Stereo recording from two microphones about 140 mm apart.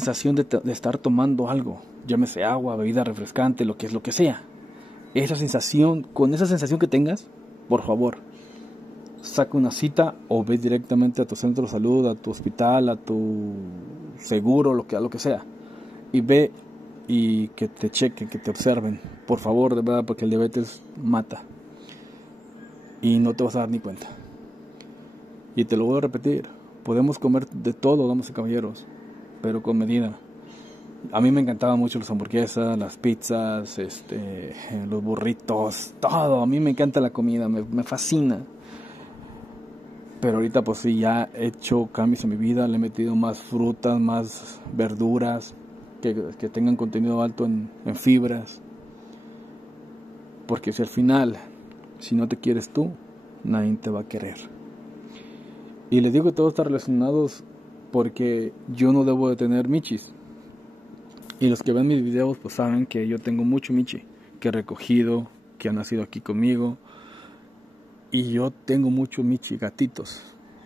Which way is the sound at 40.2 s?
15° right (ahead or behind).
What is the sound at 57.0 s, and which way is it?
Speech, 5° right (ahead or behind).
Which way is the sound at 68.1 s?
20° right (ahead or behind).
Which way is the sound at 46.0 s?
40° right (ahead or behind).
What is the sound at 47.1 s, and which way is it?
Speech, 15° right (ahead or behind).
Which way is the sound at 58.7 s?
Centre (ahead or behind).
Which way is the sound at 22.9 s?
20° right (ahead or behind).